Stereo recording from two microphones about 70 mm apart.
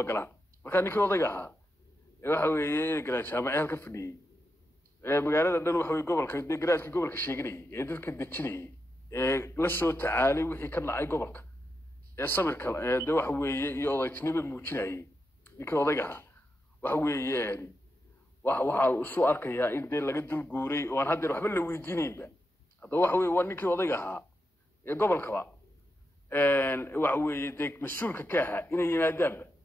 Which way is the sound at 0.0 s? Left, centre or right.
Left.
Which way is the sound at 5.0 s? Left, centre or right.
Left.